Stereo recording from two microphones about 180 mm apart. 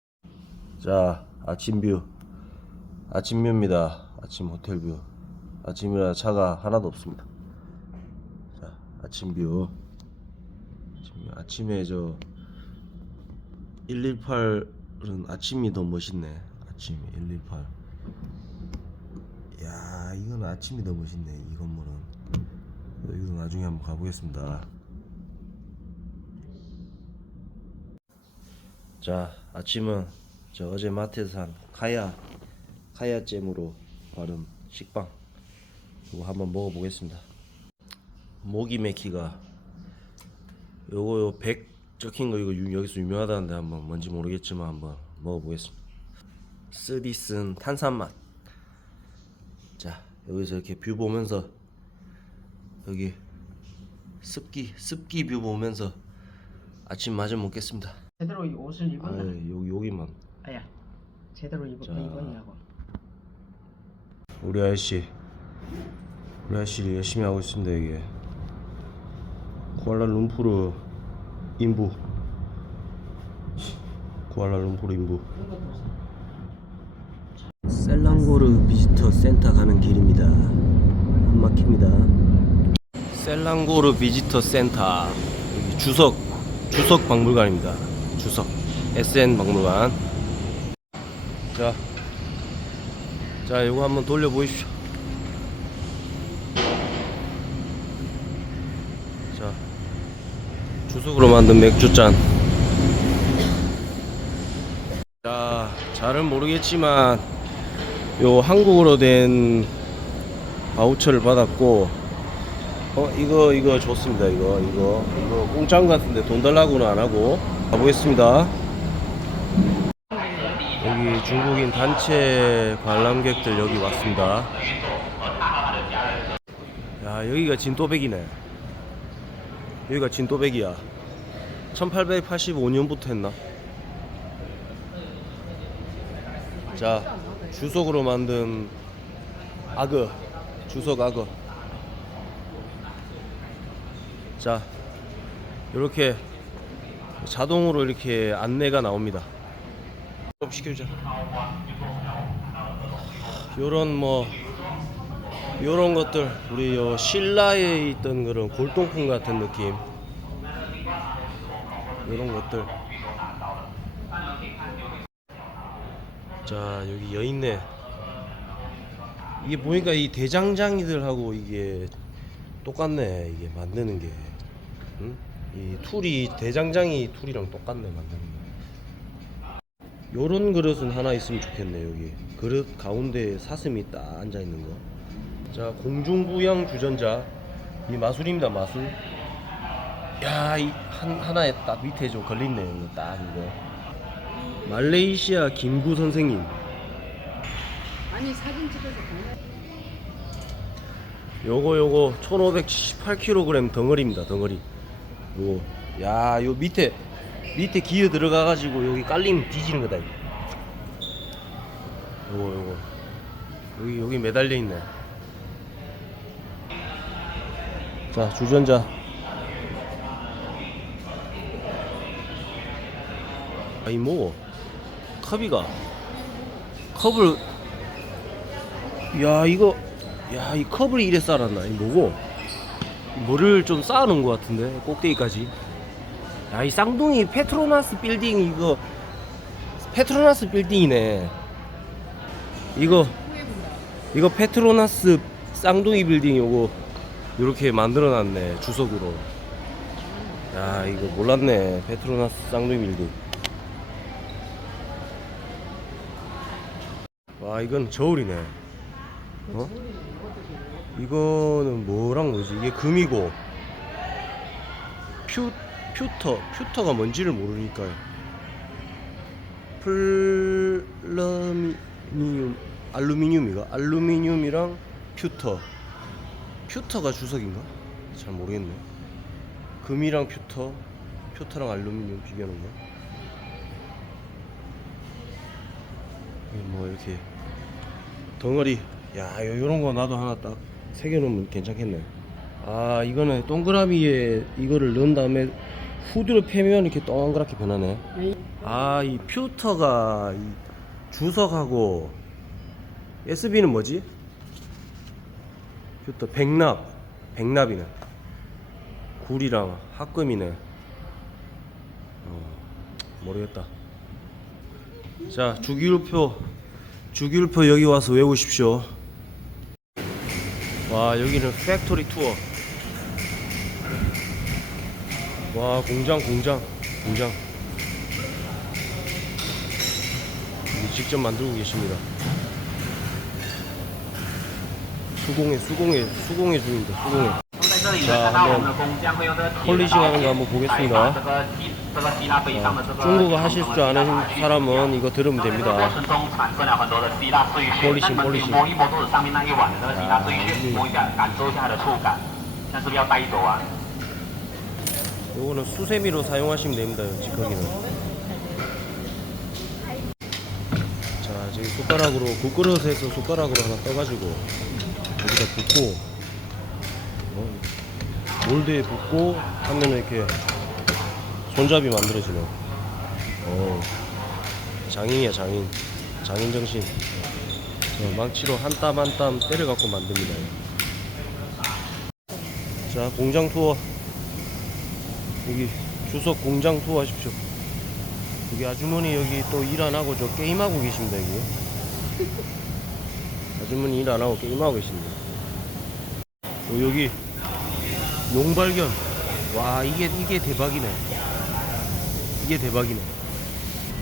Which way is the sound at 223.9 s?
Centre (ahead or behind).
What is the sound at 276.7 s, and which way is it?
Speech, 5° left (ahead or behind).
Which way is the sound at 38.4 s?
10° left (ahead or behind).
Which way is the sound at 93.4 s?
5° left (ahead or behind).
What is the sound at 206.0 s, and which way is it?
Speech, centre (ahead or behind).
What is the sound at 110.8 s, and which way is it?
Speech, 10° left (ahead or behind).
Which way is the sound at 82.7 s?
5° left (ahead or behind).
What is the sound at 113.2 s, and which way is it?
Speech, centre (ahead or behind).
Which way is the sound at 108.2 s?
5° left (ahead or behind).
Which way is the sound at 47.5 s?
10° left (ahead or behind).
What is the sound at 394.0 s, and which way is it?
Speech, 5° left (ahead or behind).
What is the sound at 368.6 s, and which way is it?
Speech, 5° left (ahead or behind).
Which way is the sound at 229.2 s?
5° left (ahead or behind).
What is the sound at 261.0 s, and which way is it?
Speech, 10° left (ahead or behind).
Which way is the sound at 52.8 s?
5° left (ahead or behind).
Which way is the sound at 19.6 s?
15° left (ahead or behind).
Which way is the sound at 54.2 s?
5° left (ahead or behind).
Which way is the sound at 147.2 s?
5° left (ahead or behind).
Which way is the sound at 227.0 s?
Centre (ahead or behind).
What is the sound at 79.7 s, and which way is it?
Speech, 15° left (ahead or behind).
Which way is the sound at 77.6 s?
35° left (ahead or behind).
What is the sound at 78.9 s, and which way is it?
Speech, 40° left (ahead or behind).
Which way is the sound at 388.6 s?
5° left (ahead or behind).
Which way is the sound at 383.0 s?
Centre (ahead or behind).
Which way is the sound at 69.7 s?
5° left (ahead or behind).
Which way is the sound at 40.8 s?
10° left (ahead or behind).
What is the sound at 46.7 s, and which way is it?
A man's voice, 10° left (ahead or behind).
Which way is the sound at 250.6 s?
10° left (ahead or behind).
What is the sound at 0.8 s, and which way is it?
A man's voice, 5° left (ahead or behind).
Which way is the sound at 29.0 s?
5° left (ahead or behind).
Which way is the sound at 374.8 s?
5° left (ahead or behind).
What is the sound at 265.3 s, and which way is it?
Speech, 5° left (ahead or behind).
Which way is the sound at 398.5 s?
Centre (ahead or behind).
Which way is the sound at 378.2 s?
5° left (ahead or behind).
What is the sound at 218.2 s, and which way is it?
Speech, 5° right (ahead or behind).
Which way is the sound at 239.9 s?
Centre (ahead or behind).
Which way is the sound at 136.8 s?
5° left (ahead or behind).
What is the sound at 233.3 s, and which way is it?
Speech, 5° left (ahead or behind).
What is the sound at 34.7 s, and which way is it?
A man's voice, 5° left (ahead or behind).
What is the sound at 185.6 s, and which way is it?
A man's voice, 5° left (ahead or behind).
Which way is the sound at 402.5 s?
Centre (ahead or behind).